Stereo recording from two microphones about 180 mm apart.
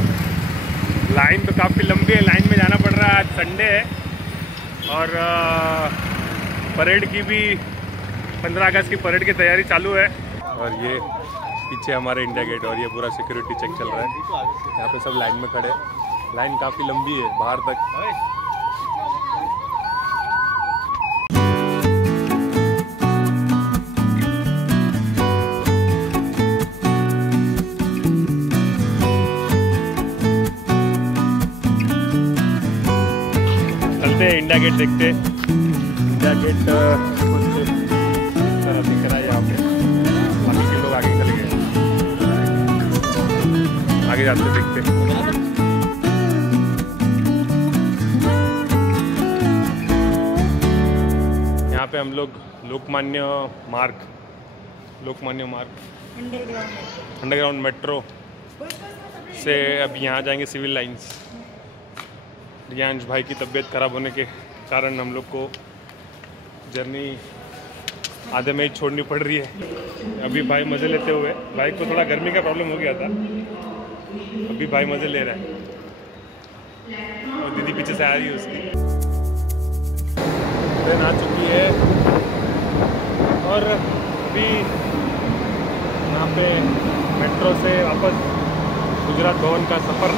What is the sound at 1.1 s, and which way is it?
Speech, 5° left (ahead or behind).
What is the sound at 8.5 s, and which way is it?
Speech, centre (ahead or behind).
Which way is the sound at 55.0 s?
30° left (ahead or behind).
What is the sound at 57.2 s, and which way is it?
Speech, 20° left (ahead or behind).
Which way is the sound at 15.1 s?
25° left (ahead or behind).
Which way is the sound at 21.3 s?
Centre (ahead or behind).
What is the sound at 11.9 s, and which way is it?
Speech, 10° left (ahead or behind).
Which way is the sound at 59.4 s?
15° left (ahead or behind).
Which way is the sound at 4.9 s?
5° right (ahead or behind).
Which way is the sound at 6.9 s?
50° right (ahead or behind).